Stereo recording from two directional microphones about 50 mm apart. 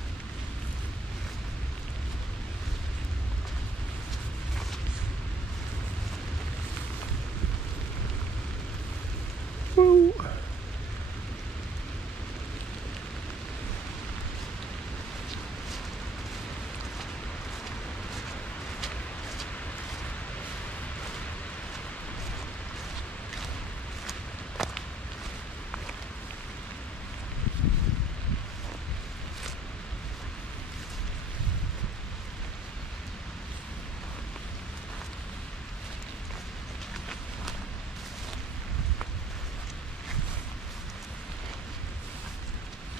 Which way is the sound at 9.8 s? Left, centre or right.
Left.